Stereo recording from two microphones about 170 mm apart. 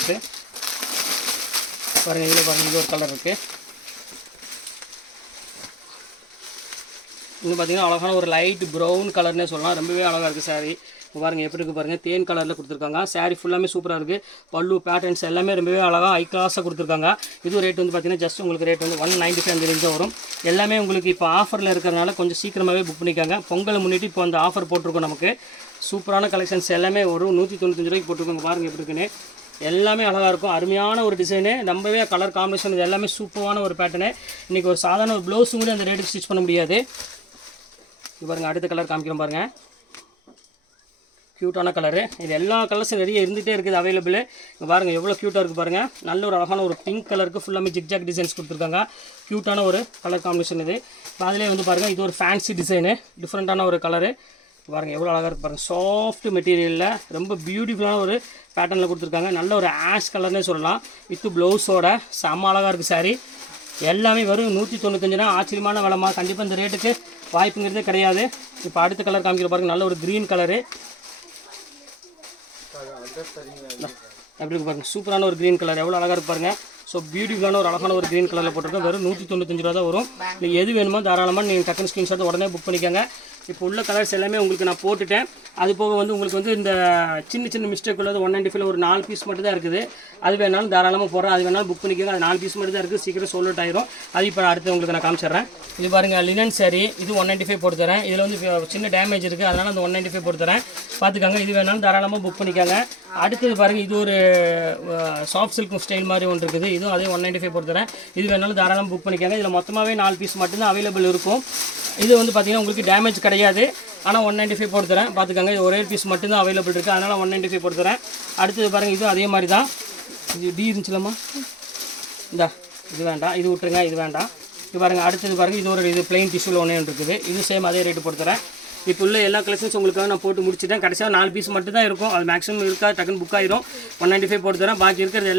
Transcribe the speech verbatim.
பாருங்கள், இதில் பாருங்கள், இது ஒரு கலர் இருக்குது. இன்னும் பார்த்தீங்கன்னா அழகான ஒரு லைட் ப்ரௌன் கலர்னே சொல்லலாம். ரொம்பவே அழகாக இருக்குது சாரீ. பாருங்கள் எப்படி இருக்குது பாருங்கள், தேன் கலரில் கொடுத்துருக்காங்க. சாரீ ஃபுல்லாமே சூப்பராக இருக்குது. பல்லு பேட்டர்ன்ஸ் எல்லாமே ரொம்பவே அழகாக ஹை கிளாஸாக கொடுத்துருக்காங்க. இது ரேட் வந்து பார்த்தீங்கன்னா ஜஸ்ட் உங்களுக்கு ரேட் வந்து ஒன் நைன்ட்டி ஃபைவ் அந்த ரேஞ்சாக வரும். எல்லாமே உங்களுக்கு இப்போ ஆஃபரில் இருக்கிறதுனால கொஞ்சம் சீக்கிரமாகவே புக் பண்ணிக்காங்க. பொங்கலை முன்னிட்டு இப்போ அந்த ஆஃபர் போட்டிருக்கோம். நமக்கு சூப்பரான கலெக்ஷன்ஸ் எல்லாமே வரும். நூற்றி தொண்ணூத்தஞ்சு ரூபாய்க்கு போட்டிருக்கோங்க. பாருங்கள் எப்படி இருக்குன்னு, எல்லாமே அழகாக இருக்கும். அருமையான ஒரு டிசைனு, ரொம்பவே கலர் காம்பினேஷன், இது எல்லாமே சூப்பரான ஒரு பேட்டர்னு. இன்றைக்கி ஒரு சாதாரண ஒரு ப்ளவுஸும் கூட அந்த ரேட்டுக்கு ஸ்டிச் பண்ண முடியாது. இது பாருங்கள், அடுத்த கலர் காமிக்கிறோம் பாருங்கள், க்யூட்டான கலரு. இது எல்லா கலர்ஸும் நிறைய இருந்துகிட்டே இருக்குது அவைலபிள். இங்கே பாருங்கள் எவ்வளோ க்யூட்டாக இருக்குது பாருங்கள். நல்ல ஒரு அழகான ஒரு பிங்க் கலருக்கு ஃபுல்லாமே ஜிக்ஜாக் டிசைன்ஸ் கொடுத்துருக்காங்க. க்யூட்டான ஒரு கலர் காம்பினேஷன் இது. இப்போ அதிலே வந்து பாருங்கள், இது ஒரு ஃபேன்சி டிசைனு, டிஃப்ரெண்ட்டான ஒரு கலரு. பாருங்கள் எவ்வளோ அழகாக இருக்குது பாருங்கள். சாஃப்ட் மெட்டீரியலில் ரொம்ப பியூட்டிஃபுல்லான ஒரு பேட்டர்னில் கொடுத்துருக்காங்க. நல்ல ஒரு ஆஷ் கலர்னே சொல்லலாம். வித்து ப்ளவுஸோட செம்ம அழகாக இருக்குது சாரீ. எல்லாமே வரும் நூற்றி தொண்ணூத்தஞ்சுனா ஆச்சரியமான விலைமா. கண்டிப்பாக இந்த ரேட்டுக்கு வாய்ப்புங்கிறதே கிடையாது. இப்போ அடுத்த கலர் காமிக்கிற பாருங்கள், நல்ல ஒரு க்ரீன் கலரு. அப்படி இருக்கு பாருங்கள், சூப்பரான ஒரு க்ரீன் கலர், எவ்வளோ அழகாக இருக்கு பாருங்கள். ஸோ பியூட்டிஃபுல்லான ஒரு அழகான ஒரு க்ரீன் கலரில் போட்டிருக்கோம். வெறும் நூற்றி தொண்ணூத்தஞ்சு ரூபா தான் வரும். நீங்கள் எது வேணுமோ தாராளமாக நீங்கள் டக்குன்னு ஸ்க்ரீன்ஷாட் உடனே புக் பண்ணிக்கோங்க. இப்போ உள்ள கலர்ஸ் எல்லாமே உங்களுக்கு நான் போட்டுட்டேன். அது போக வந்து உங்களுக்கு வந்து இந்த சின்ன சின்ன மிஸ்டேக் உள்ளது ஒன் நைன்ட்டி ஃபைவ்ல ஒரு நாலு பீஸ் மட்டும் தான் இருக்குது. அது வேணாலும் தாராளமாக போடுறேன், அது வேணாலும் புக் பண்ணிக்கோங்க. அது நாலு பீஸ் மட்டும் தான் இருக்குது, சீக்கிரம் சோல்ட் அவுட் ஆயிரும். அது இப்போ அடுத்து உங்களுக்கு நான் காமிச்சிடுறேன். இது பாருங்கள், லினன் சாரீ. இது ஒன் நைன்ட்டி ஃபைவ் போட்டு தரேன். இதில் வந்து சின்ன டேமேஜ் இருக்குது, அதனால் அந்த ஒன் நைன்ட்டி ஃபைவ் போட்டு தரேன். பார்த்துக்காங்க, இது வேணாலும் தாராளமாக புக் பண்ணிக்காங்க. அடுத்தது பாருங்கள், இது ஒரு சாஃப்ட் சில்க் ஸ்டைல் மாதிரி ஒன்று இருக்குது. இதுவும் அதே ஒன் நைன்ட்டி ஃபைவ் போட்டு தரேன். இது வேணாலும் தாராளமாக புக் பண்ணிக்காங்க. இதில் மொத்தமாகவே நாலு பீஸ் மட்டும்தான் அவைலபிள் இருக்கும். இது வந்து பார்த்திங்கன்னா உங்களுக்கு டேமேஜ் கிடையாது, ஆனால் ஒன் நைன்ட்டி ஃபைவ் போட்டு தரேன். பார்த்துக்காங்க, இது ஒரே பீஸ் மட்டும்தான் அவைலபிள் இருக்குது, அதனால் ஒன் நைன்ட்டி ஃபைவ் போட்டு தரேன். அடுத்தது பாருங்கள், இது அதே மாதிரி தான். இது டி இருந்துச்சுலம்மா, இந்தா இது வேண்டாம், இது விட்டுருங்க, இது வேண்டாம். இது பாருங்கள், அடுத்தது பாருங்கள், இது ஒரு இது பிளெயின் டிஷ்யூவில் ஒன்றே இருக்குது. இது சேம் அதே ரேட்டு போட்டு தரேன். இப்போ உள்ள எல்லா கலெக்ஷன்ஸ் உங்களுக்காக நான் போட்டு முடிச்சுட்டேன். கடைசியாக நாலு பீஸ் மட்டும் தான் இருக்கும், அது மேக்ஸிமம் இருக்கா டக்குன்னு புக் ஆயிரும். ஒன் நைன்ட்டி ஃபைவ் போட்டு தரேன். பாக்கி இருக்கிறது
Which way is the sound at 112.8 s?
35° left (ahead or behind).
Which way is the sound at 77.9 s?
45° left (ahead or behind).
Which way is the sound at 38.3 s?
40° left (ahead or behind).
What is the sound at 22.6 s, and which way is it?
Speech, 40° left (ahead or behind).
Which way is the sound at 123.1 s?
40° left (ahead or behind).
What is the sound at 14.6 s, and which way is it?
Speech, 40° left (ahead or behind).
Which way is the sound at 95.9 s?
35° left (ahead or behind).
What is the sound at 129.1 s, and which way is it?
Speech, 15° left (ahead or behind).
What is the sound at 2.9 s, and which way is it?
Speech, 35° left (ahead or behind).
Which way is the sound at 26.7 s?
45° left (ahead or behind).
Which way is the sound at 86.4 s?
10° left (ahead or behind).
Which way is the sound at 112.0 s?
35° left (ahead or behind).